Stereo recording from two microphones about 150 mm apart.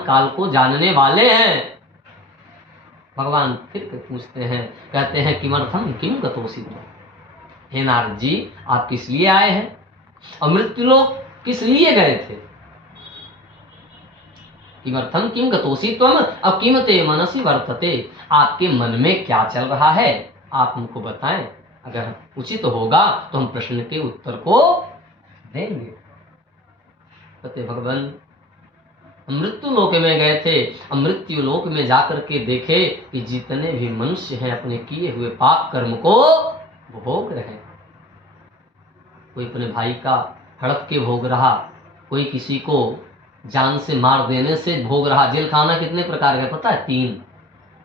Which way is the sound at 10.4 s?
30° right (ahead or behind).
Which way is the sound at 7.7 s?
30° right (ahead or behind).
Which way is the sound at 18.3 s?
30° right (ahead or behind).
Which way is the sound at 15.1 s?
35° right (ahead or behind).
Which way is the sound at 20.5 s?
30° right (ahead or behind).